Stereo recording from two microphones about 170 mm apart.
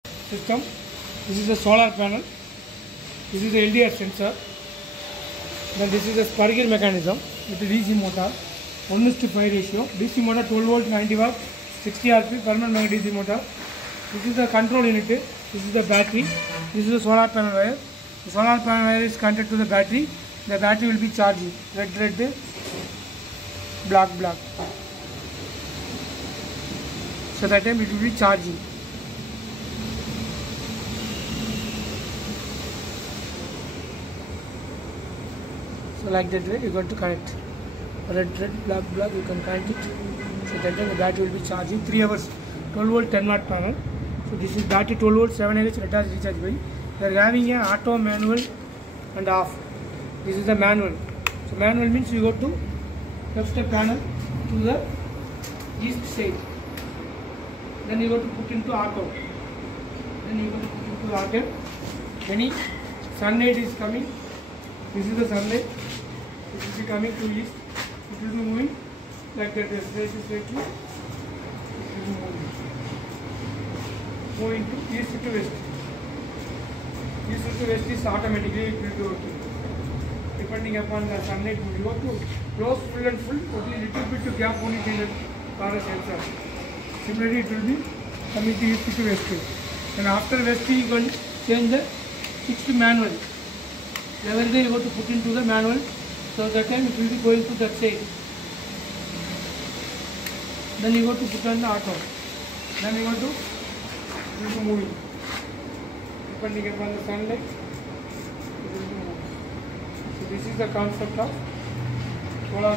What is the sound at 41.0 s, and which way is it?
A man's voice, 25° right (ahead or behind).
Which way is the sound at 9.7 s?
45° left (ahead or behind).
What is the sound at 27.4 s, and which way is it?
A man's voice, 20° right (ahead or behind).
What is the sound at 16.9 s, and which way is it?
Speech, 25° right (ahead or behind).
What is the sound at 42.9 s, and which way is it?
Speech, 30° right (ahead or behind).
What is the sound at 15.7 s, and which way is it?
Speech, 45° right (ahead or behind).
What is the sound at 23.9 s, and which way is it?
Speech, 10° right (ahead or behind).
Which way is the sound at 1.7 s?
50° right (ahead or behind).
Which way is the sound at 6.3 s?
50° right (ahead or behind).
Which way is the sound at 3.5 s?
55° right (ahead or behind).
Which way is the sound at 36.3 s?
20° right (ahead or behind).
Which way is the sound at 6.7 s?
30° right (ahead or behind).